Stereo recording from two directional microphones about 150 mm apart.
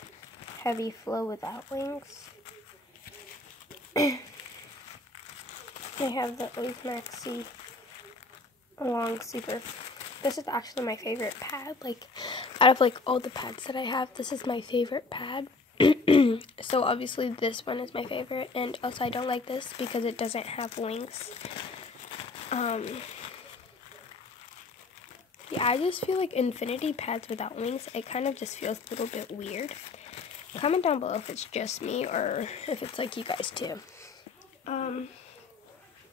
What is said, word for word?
heavy flow without wings. They have the Osmaxi long sleeper. This is actually my favorite pad. Like, out of like all the pads that I have, this is my favorite pad. So obviously this one is my favorite, and also I don't like this because it doesn't have wings. Um, yeah, I just feel like infinity pads without wings, it kind of just feels a little bit weird. Comment down below if it's just me or if it's like you guys too. Um,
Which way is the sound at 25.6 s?
40° left (ahead or behind).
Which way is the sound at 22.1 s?
45° left (ahead or behind).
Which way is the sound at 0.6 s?
20° left (ahead or behind).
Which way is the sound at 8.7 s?
20° left (ahead or behind).